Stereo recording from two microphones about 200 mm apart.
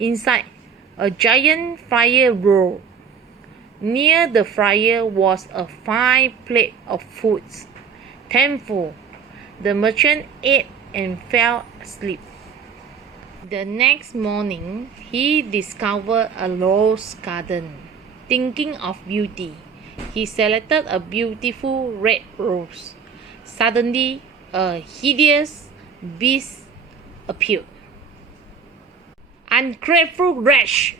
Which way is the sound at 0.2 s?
Centre (ahead or behind).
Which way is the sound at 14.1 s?
Centre (ahead or behind).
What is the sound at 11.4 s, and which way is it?
A woman's voice, centre (ahead or behind).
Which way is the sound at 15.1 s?
30° right (ahead or behind).